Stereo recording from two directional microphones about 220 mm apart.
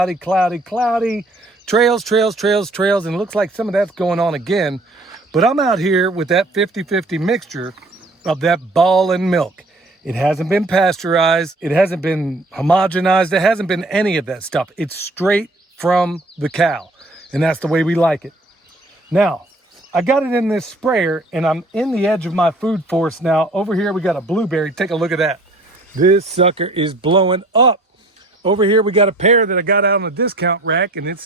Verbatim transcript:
Cloudy, cloudy, cloudy. Trails, trails, trails, trails. And it looks like some of that's going on again. But I'm out here with that fifty fifty mixture of that Ballin' milk. It hasn't been pasteurized. It hasn't been homogenized. It hasn't been any of that stuff. It's straight from the cow. And that's the way we like it. Now, I got it in this sprayer and I'm in the edge of my food forest now. Over here, we got a blueberry. Take a look at that. This sucker is blowing up. Over here, we got a pear that I got out on a discount rack and it's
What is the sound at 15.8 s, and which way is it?
Speech, 5° left (ahead or behind).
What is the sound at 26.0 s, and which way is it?
A man's voice, 30° right (ahead or behind).